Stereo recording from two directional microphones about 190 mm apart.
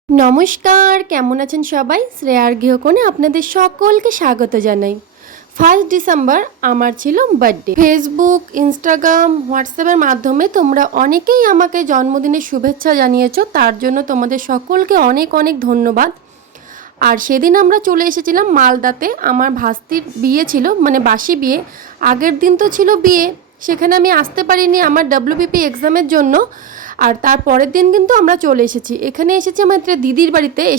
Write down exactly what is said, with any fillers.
নমস্কার, কেমন আছেন সবাই? শ্রেয়ার গৃহকোণে আপনাদের সকলকে স্বাগত জানাই। ফার্স্ট ডিসেম্বর আমার ছিল বার্থডে। ফেসবুক, ইনস্টাগ্রাম, হোয়াটসঅ্যাপের মাধ্যমে তোমরা অনেকেই আমাকে জন্মদিনের শুভেচ্ছা জানিয়েছো, তার জন্য তোমাদের সকলকে অনেক অনেক ধন্যবাদ। আর সেদিন আমরা চলে এসেছিলাম মালদাতে, আমার ভাস্তির বিয়ে ছিল, মানে বাসি বিয়ে। আগের দিন তো ছিল বিয়ে, সেখানে আমি আসতে পারিনি আমার ডাব্লিউবিপি এক্সামের জন্য। আর তার পরের দিন কিন্তু আমরা চলে এসেছি, এখানে এসেছি আমার একটা দিদির বাড়িতে।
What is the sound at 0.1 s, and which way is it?
A woman's voice, 45° right (ahead or behind).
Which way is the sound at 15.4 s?
50° right (ahead or behind).